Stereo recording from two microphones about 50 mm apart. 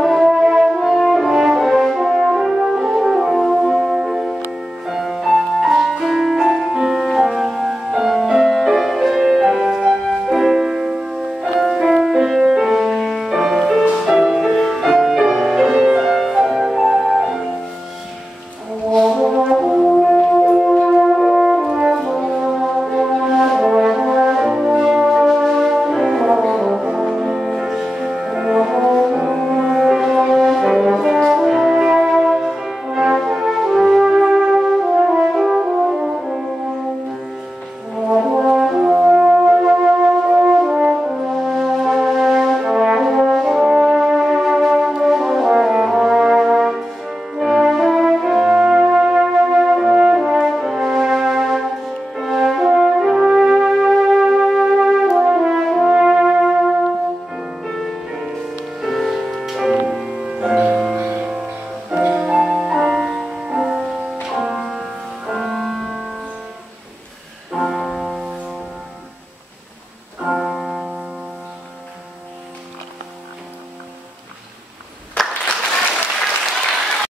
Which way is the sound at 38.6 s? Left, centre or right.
Centre.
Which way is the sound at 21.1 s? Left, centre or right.
Centre.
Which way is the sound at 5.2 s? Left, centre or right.
Centre.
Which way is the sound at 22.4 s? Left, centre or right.
Centre.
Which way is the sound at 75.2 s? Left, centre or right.
Left.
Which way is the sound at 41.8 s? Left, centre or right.
Centre.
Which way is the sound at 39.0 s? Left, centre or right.
Centre.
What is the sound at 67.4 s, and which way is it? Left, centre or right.
Music, centre.